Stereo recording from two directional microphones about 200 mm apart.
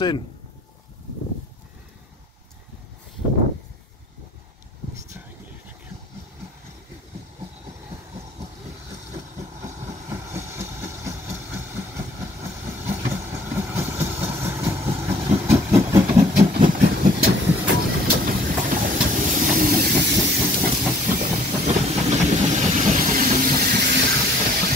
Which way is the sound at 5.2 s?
5° right (ahead or behind).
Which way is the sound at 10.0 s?
15° right (ahead or behind).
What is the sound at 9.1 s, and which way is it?
Vehicle, 35° right (ahead or behind).